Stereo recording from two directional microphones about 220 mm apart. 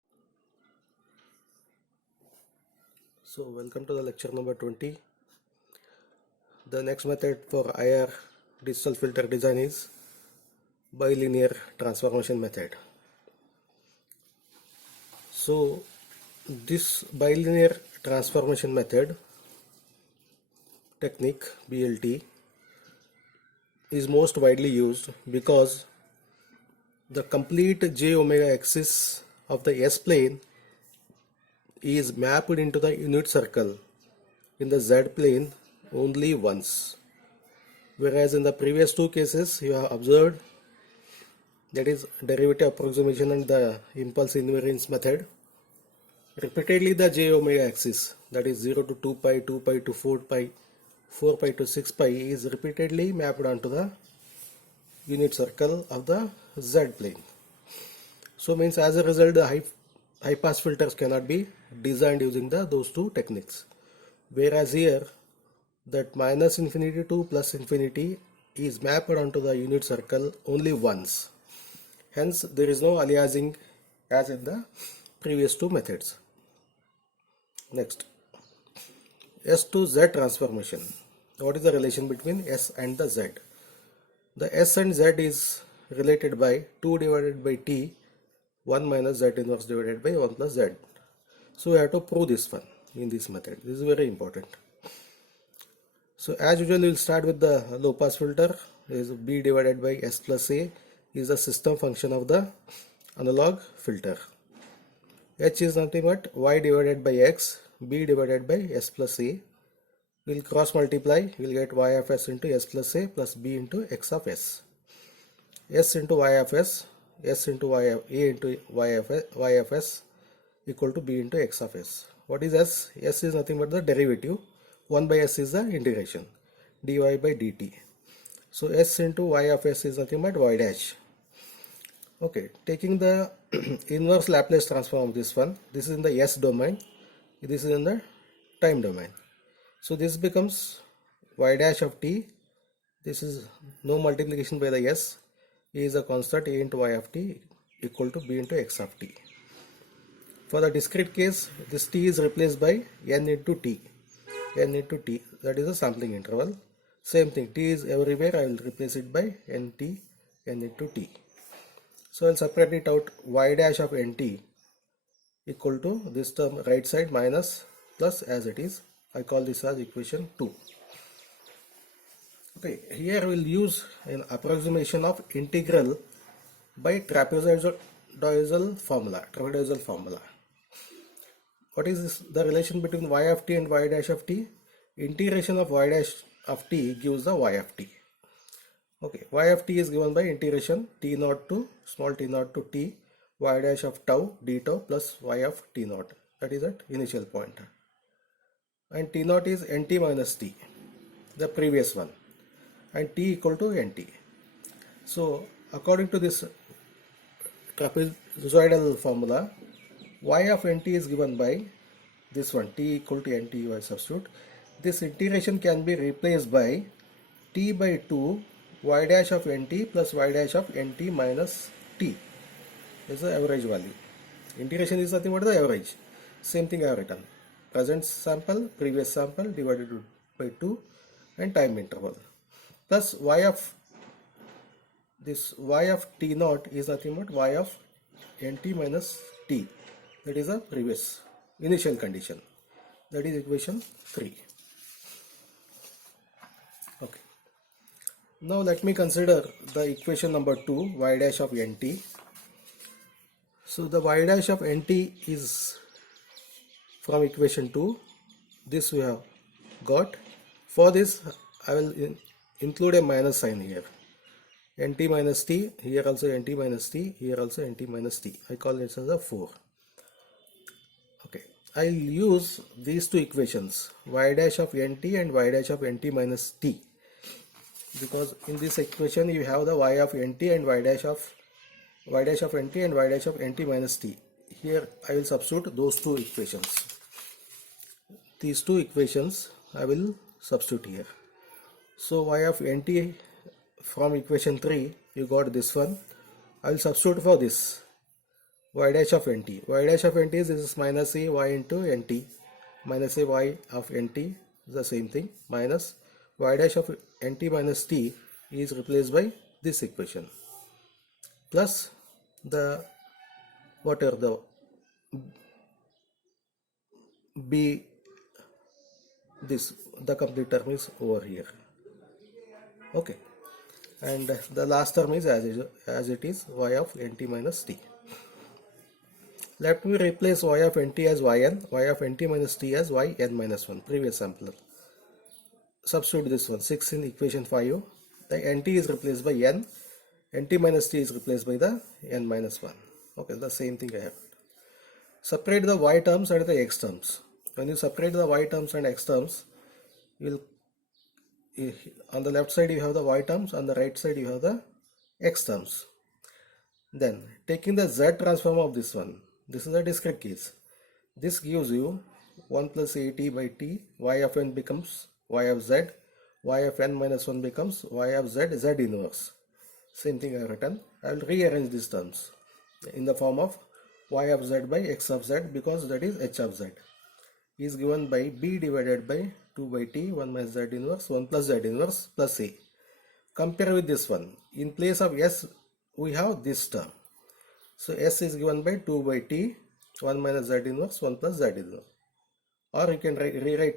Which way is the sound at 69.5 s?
45° left (ahead or behind).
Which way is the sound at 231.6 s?
50° left (ahead or behind).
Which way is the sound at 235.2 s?
50° left (ahead or behind).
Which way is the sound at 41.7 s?
45° left (ahead or behind).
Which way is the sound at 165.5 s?
50° left (ahead or behind).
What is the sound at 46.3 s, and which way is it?
Speech, 45° left (ahead or behind).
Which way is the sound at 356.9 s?
50° left (ahead or behind).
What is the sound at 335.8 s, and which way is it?
Speech, 50° left (ahead or behind).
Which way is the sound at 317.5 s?
50° left (ahead or behind).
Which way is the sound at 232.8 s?
50° left (ahead or behind).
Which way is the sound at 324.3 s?
50° left (ahead or behind).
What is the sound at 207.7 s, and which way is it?
Speech, 40° left (ahead or behind).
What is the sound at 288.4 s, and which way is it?
Speech, 50° left (ahead or behind).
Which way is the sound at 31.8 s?
45° left (ahead or behind).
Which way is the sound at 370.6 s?
50° left (ahead or behind).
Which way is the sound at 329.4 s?
50° left (ahead or behind).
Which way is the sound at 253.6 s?
50° left (ahead or behind).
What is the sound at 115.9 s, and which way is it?
Speech, 45° left (ahead or behind).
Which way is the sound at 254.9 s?
50° left (ahead or behind).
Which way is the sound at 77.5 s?
50° left (ahead or behind).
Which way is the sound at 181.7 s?
50° left (ahead or behind).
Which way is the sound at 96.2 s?
45° left (ahead or behind).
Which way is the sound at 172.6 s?
50° left (ahead or behind).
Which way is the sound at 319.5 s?
50° left (ahead or behind).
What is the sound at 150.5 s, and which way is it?
Speech, 50° left (ahead or behind).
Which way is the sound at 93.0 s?
50° left (ahead or behind).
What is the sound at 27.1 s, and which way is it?
Speech, 45° left (ahead or behind).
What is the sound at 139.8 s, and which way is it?
Speech, 45° left (ahead or behind).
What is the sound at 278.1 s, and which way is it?
Speech, 50° left (ahead or behind).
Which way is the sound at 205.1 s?
50° left (ahead or behind).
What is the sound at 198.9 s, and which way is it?
Speech, 50° left (ahead or behind).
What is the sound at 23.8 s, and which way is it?
Speech, 45° left (ahead or behind).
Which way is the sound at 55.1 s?
40° left (ahead or behind).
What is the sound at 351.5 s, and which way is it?
Speech, 50° left (ahead or behind).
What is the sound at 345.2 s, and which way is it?
Speech, 50° left (ahead or behind).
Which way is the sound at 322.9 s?
50° left (ahead or behind).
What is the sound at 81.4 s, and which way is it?
Speech, 45° left (ahead or behind).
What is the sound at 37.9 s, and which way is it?
Speech, 45° left (ahead or behind).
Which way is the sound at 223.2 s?
45° left (ahead or behind).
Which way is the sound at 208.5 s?
45° left (ahead or behind).